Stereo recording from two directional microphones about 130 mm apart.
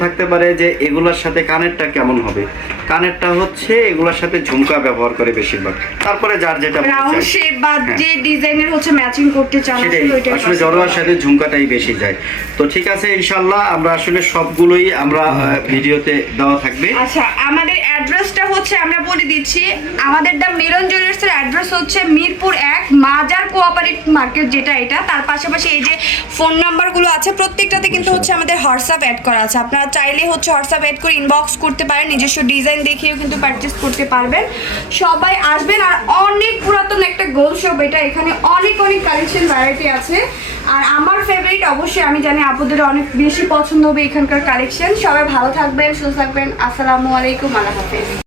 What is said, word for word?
থাকতে পারে যে এগুলোর সাথে কানেরটা কেমন হবে। কানেরটা হচ্ছে এগুলোর সাথে ঝুমকা ব্যবহার করে বেশিরভাগ, তারপরে যার যেটা রাউন্ড শেপ বা যে ডিজাইনের হচ্ছে ম্যাচিং করতে চান আসলে জড়োয়ার সাথে ঝুমকাটাই বেশি যায়। তো ঠিক আছে ইনশাআল্লাহ আমরা আসলে সবগুলোই আমরা ভিডিওতে দেওয়া থাকবে। আচ্ছা আমাদের অ্যাড্রেসটা হচ্ছে আমরা বলে দিচ্ছি, আমাদের দা মিরন জুয়েলার্সের অ্যাড্রেস হচ্ছে মিরপুর এক মাজার কোঅপারেটিভ মার্কেট যেটা এটা, তার পাশাপাশি এই যে ফোন নাম্বারগুলো আছে প্রত্যেকটাতে কিন্তু হচ্ছে আমাদের হোয়াটসঅ্যাপ অ্যাড করা আছে, আপনারা চাইলে হচ্ছে হোয়াটসঅ্যাপ অ্যাড করে ইনবক্স করতে পারেন, নিজস্ব ডিজাইন দেখিয়েও কিন্তু পারচেজ করতে পারবেন। সবাই আসবেন। আর অনেক পুরাতন একটা গোল্ড শপ এটা, এখানে অনেক অনেক কালেকশন ভ্যারাইটি আছে। আর আমার ফেভারিট অবশ্যই আমি জানি আপনাদের অনেক বেশি পছন্দ হবে এখানকার কালেকশন। সবাই ভালো থাকবেন, সুস্থ থাকবেন। আসসালামু আলাইকুম, আল্লাহ হাফেজ।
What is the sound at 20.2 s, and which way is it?
A woman's voice, 15° left (ahead or behind).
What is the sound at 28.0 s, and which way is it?
A woman's voice, 70° left (ahead or behind).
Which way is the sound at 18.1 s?
30° left (ahead or behind).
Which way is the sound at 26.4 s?
45° left (ahead or behind).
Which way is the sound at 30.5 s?
70° left (ahead or behind).